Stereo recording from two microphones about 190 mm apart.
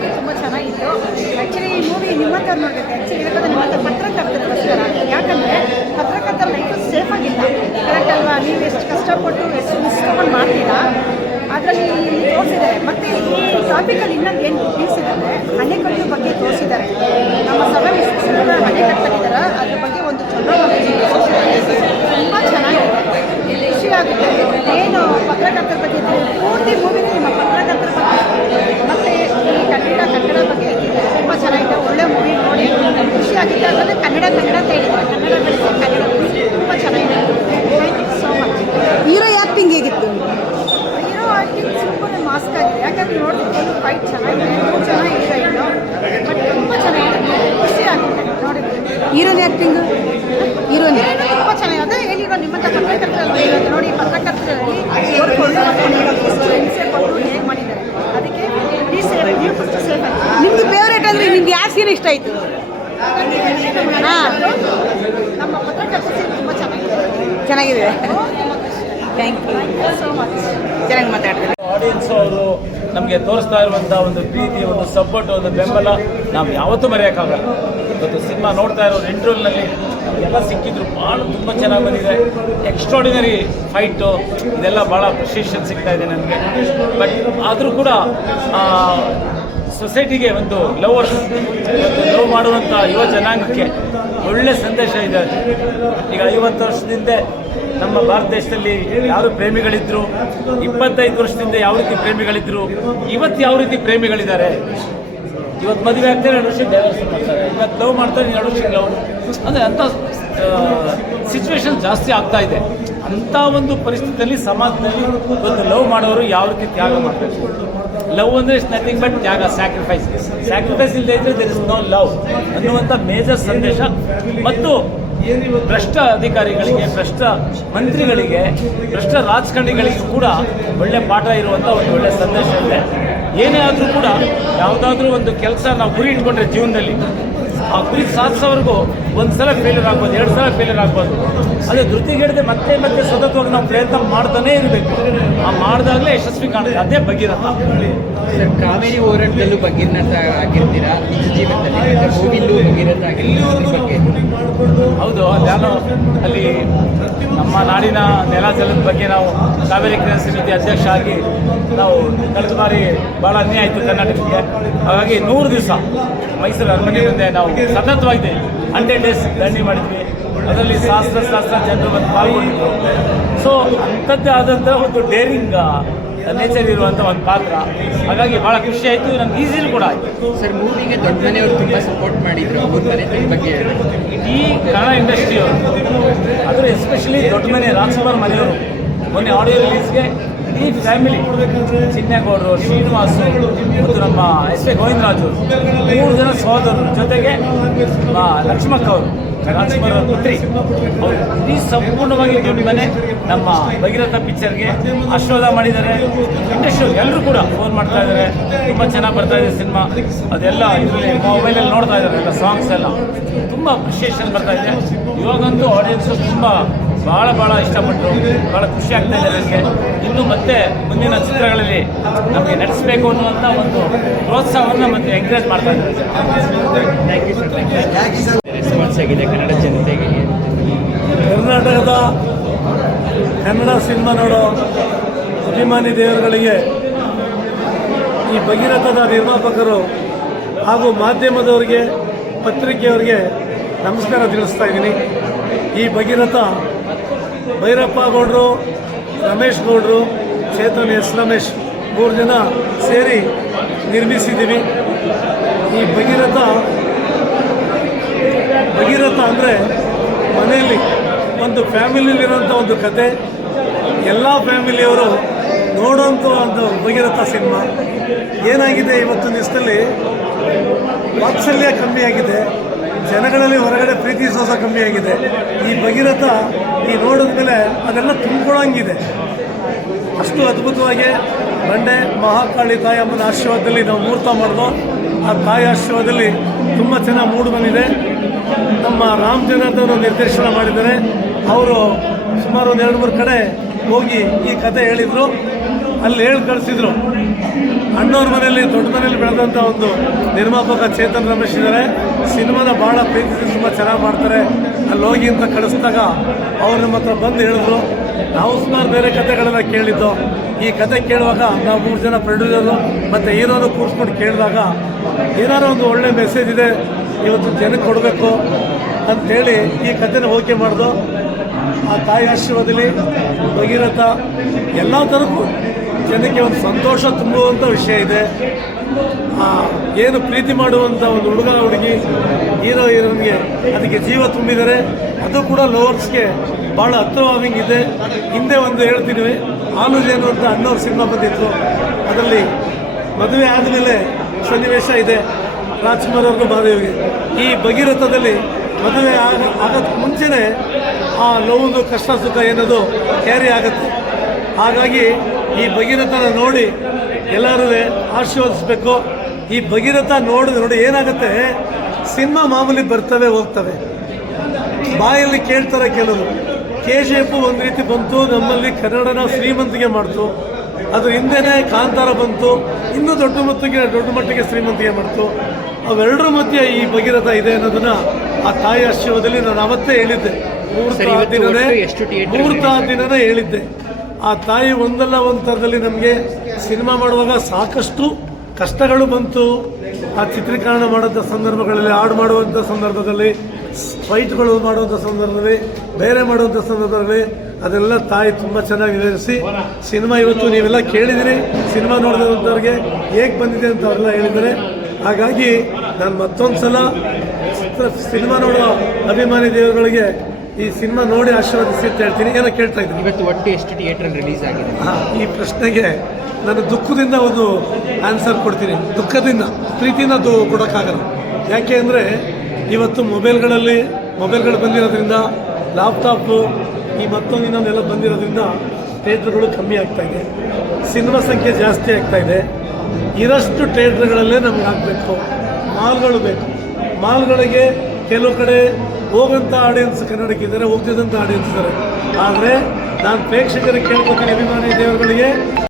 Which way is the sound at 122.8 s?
15° left (ahead or behind).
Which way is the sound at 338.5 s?
10° left (ahead or behind).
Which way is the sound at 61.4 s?
10° left (ahead or behind).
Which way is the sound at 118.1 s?
5° left (ahead or behind).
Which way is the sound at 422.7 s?
Centre (ahead or behind).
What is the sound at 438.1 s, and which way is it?
Speech, 10° left (ahead or behind).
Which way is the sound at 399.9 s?
5° left (ahead or behind).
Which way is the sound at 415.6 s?
Centre (ahead or behind).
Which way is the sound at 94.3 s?
10° left (ahead or behind).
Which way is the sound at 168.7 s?
10° left (ahead or behind).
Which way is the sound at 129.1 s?
5° left (ahead or behind).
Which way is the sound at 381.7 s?
45° right (ahead or behind).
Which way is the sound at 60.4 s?
15° left (ahead or behind).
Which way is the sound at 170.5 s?
10° left (ahead or behind).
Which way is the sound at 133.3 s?
5° left (ahead or behind).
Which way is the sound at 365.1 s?
15° left (ahead or behind).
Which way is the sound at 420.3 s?
Centre (ahead or behind).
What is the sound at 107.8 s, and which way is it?
A man's voice, 10° left (ahead or behind).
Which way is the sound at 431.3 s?
5° left (ahead or behind).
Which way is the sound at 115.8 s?
10° left (ahead or behind).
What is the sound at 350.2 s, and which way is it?
Speech, 15° left (ahead or behind).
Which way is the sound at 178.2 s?
5° left (ahead or behind).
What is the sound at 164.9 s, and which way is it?
A man's voice, 10° left (ahead or behind).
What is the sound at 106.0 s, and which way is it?
A man's voice, 10° left (ahead or behind).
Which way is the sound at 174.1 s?
10° left (ahead or behind).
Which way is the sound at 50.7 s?
20° left (ahead or behind).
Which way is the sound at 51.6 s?
5° left (ahead or behind).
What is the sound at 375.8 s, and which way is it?
A man's voice, 10° left (ahead or behind).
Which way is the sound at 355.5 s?
5° left (ahead or behind).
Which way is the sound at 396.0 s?
15° left (ahead or behind).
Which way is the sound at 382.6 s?
5° left (ahead or behind).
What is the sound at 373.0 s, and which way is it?
A man's voice, 10° left (ahead or behind).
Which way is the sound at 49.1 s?
15° left (ahead or behind).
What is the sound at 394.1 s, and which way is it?
A man's voice, 20° left (ahead or behind).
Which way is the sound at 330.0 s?
5° left (ahead or behind).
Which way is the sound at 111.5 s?
5° left (ahead or behind).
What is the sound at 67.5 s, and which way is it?
A woman's voice, 5° left (ahead or behind).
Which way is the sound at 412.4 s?
5° left (ahead or behind).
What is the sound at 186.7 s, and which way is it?
A man's voice, 15° left (ahead or behind).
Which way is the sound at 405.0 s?
10° left (ahead or behind).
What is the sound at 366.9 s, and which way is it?
A man's voice, 10° left (ahead or behind).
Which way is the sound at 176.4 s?
10° left (ahead or behind).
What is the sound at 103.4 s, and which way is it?
Speech, centre (ahead or behind).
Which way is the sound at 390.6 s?
10° left (ahead or behind).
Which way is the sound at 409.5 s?
10° left (ahead or behind).